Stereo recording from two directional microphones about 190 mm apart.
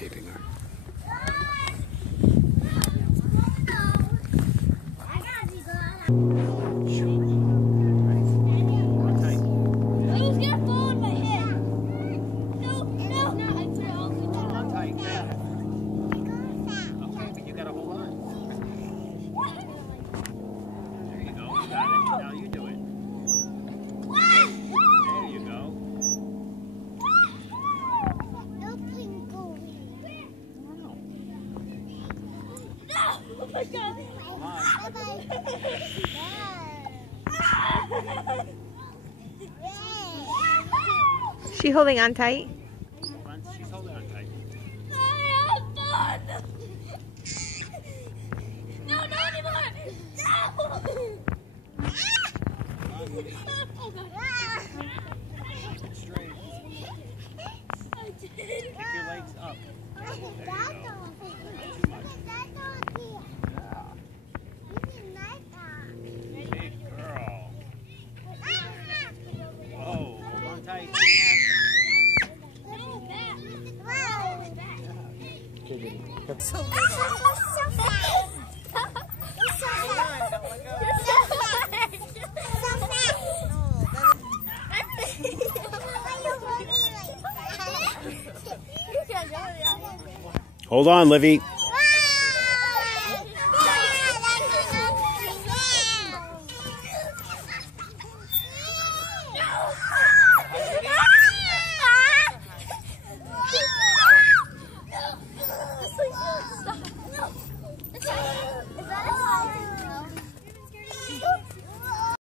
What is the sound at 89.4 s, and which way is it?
Vehicle, 10° left (ahead or behind).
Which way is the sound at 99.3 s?
40° left (ahead or behind).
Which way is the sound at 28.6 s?
15° left (ahead or behind).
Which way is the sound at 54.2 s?
10° right (ahead or behind).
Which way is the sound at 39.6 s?
15° left (ahead or behind).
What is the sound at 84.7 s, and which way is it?
Chuckle, 10° left (ahead or behind).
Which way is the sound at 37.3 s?
25° left (ahead or behind).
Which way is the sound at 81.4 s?
10° left (ahead or behind).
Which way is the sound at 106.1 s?
40° left (ahead or behind).